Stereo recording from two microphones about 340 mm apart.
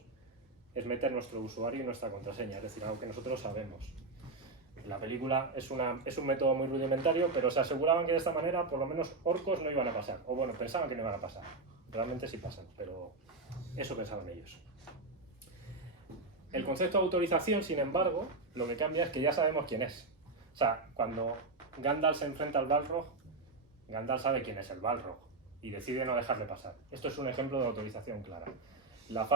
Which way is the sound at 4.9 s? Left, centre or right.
Centre.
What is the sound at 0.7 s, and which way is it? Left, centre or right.
A man's voice, centre.